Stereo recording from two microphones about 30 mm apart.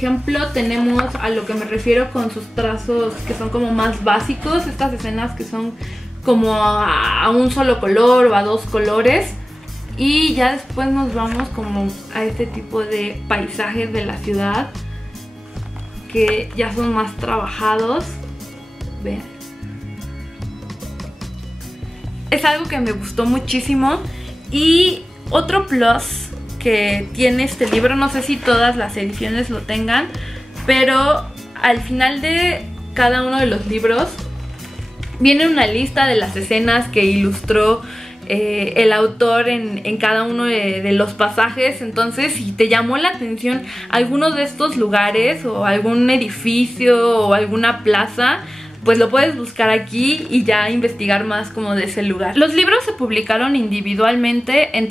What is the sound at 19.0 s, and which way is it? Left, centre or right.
A woman's voice, centre.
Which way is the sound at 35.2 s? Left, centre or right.
Centre.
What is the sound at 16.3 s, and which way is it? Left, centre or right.
Speech, centre.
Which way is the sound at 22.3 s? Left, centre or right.
Centre.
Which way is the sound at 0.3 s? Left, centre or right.
Centre.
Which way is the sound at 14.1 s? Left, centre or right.
Centre.